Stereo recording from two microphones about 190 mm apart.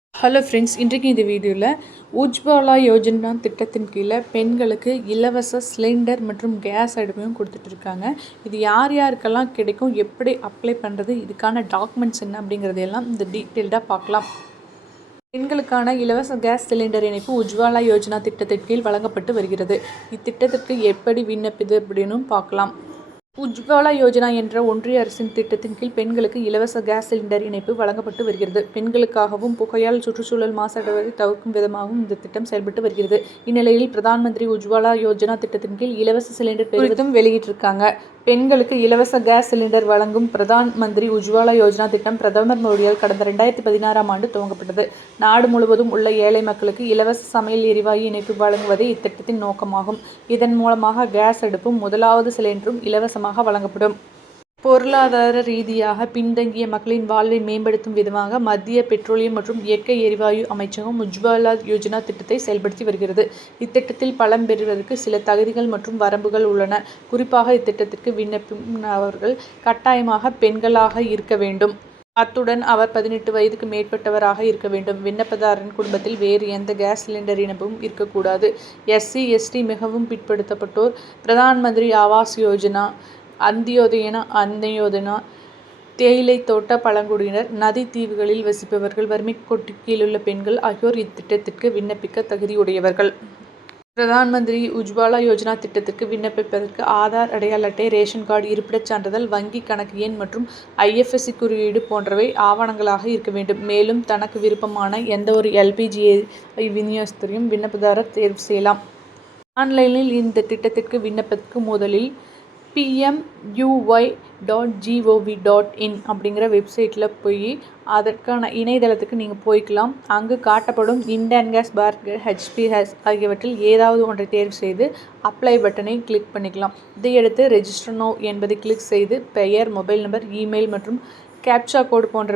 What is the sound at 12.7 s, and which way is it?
Speech, centre (ahead or behind).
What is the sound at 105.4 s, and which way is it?
A woman's voice, 25° left (ahead or behind).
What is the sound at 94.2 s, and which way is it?
A woman's voice, centre (ahead or behind).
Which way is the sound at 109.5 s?
5° right (ahead or behind).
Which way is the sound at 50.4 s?
10° left (ahead or behind).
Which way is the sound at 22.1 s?
Centre (ahead or behind).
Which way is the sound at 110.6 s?
30° right (ahead or behind).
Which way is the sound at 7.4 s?
15° left (ahead or behind).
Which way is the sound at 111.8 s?
25° right (ahead or behind).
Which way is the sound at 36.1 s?
5° left (ahead or behind).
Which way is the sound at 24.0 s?
5° left (ahead or behind).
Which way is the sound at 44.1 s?
10° left (ahead or behind).